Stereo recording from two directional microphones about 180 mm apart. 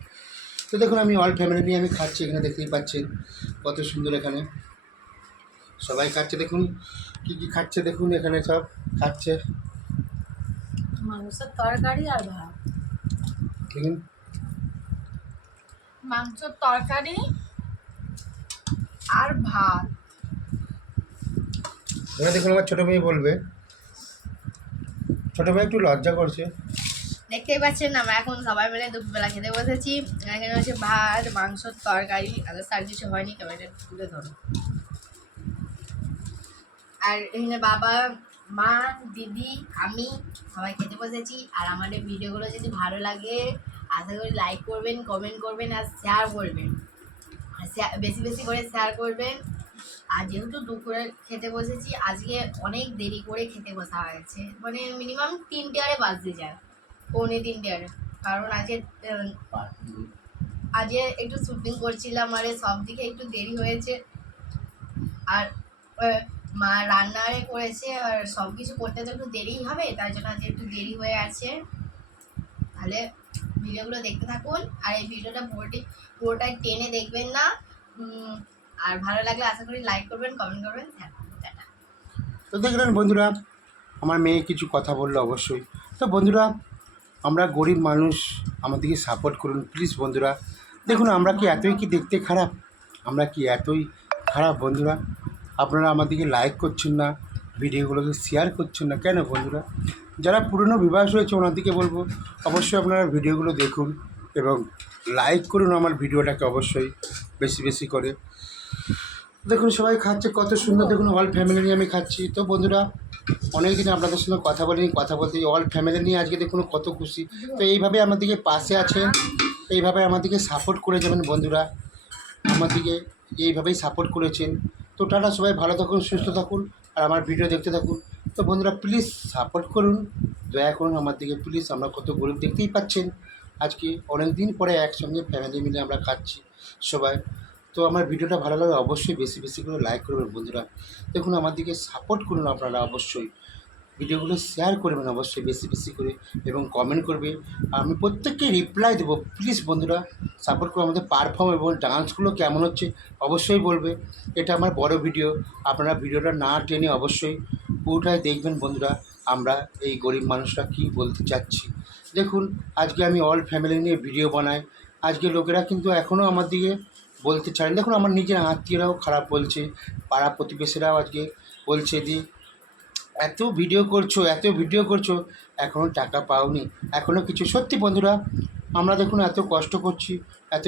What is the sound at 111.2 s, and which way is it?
Speech, 35° right (ahead or behind).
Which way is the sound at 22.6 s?
60° right (ahead or behind).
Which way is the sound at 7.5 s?
60° right (ahead or behind).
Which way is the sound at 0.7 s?
20° right (ahead or behind).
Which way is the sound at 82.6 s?
10° right (ahead or behind).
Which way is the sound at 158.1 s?
15° right (ahead or behind).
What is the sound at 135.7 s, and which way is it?
Speech, 25° right (ahead or behind).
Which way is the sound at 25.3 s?
55° right (ahead or behind).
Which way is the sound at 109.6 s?
45° right (ahead or behind).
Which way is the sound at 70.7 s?
15° right (ahead or behind).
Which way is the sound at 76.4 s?
15° right (ahead or behind).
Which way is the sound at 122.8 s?
20° right (ahead or behind).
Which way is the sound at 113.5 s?
25° right (ahead or behind).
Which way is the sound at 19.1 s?
Centre (ahead or behind).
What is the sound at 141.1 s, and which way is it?
Speech, 20° right (ahead or behind).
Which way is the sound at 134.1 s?
20° right (ahead or behind).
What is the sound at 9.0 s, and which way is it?
Speech, 45° right (ahead or behind).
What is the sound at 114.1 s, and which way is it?
A man's voice, 15° right (ahead or behind).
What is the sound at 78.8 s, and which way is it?
A woman's voice, 15° right (ahead or behind).